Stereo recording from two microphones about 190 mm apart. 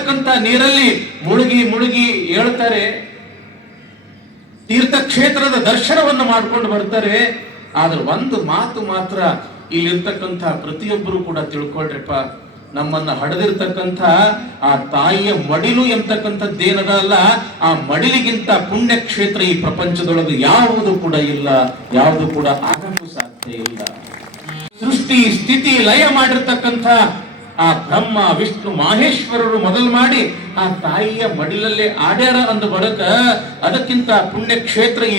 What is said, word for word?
ನೀರಲ್ಲಿ ಮುಳುಗಿ ಮುಳುಗಿ ಹೇಳ್ತಾರೆ, ತೀರ್ಥಕ್ಷೇತ್ರದ ದರ್ಶನವನ್ನು ಮಾಡ್ಕೊಂಡು ಬರ್ತಾರೆ. ಆದ್ರೆ ಒಂದು ಮಾತು ಮಾತ್ರ ಇಲ್ಲಿರ್ತಕ್ಕಂಥ ಪ್ರತಿಯೊಬ್ಬರು ಕೂಡ ತಿಳ್ಕೊಳ್ರಿಪ್ಪ, ನಮ್ಮನ್ನ ಹಡೆದಿರ್ತಕ್ಕಂಥ ಆ ತಾಯಿಯ ಮಡಿಲು ಎಂತಕ್ಕಂಥದ್ದೇನದ ಅಲ್ಲ, ಆ ಮಡಿಲಿಗಿಂತ ಪುಣ್ಯ ಕ್ಷೇತ್ರ ಈ ಪ್ರಪಂಚದೊಳಗೆ ಯಾವುದು ಕೂಡ ಇಲ್ಲ, ಯಾವುದು ಕೂಡ ಆಗಕ್ಕೂ ಸಾಧ್ಯ ಇಲ್ಲ. ಸೃಷ್ಟಿ ಸ್ಥಿತಿ ಲಯ ಮಾಡಿರ್ತಕ್ಕಂಥ ಆ ಬ್ರಹ್ಮ ವಿಷ್ಣು ಮಹೇಶ್ವರರು ಮೊದಲು ಮಾಡಿ ಆ ತಾಯಿಯ ಮಡಿಲಲ್ಲಿ ಆಡ್ಯಾರ ಅಂದ ಬಳಿಕ ಅದಕ್ಕಿಂತ ಪುಣ್ಯ ಕ್ಷೇತ್ರ ಈ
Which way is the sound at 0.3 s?
30° right (ahead or behind).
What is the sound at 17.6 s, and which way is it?
A man's voice, 30° right (ahead or behind).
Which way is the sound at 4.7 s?
30° right (ahead or behind).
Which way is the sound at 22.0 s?
30° right (ahead or behind).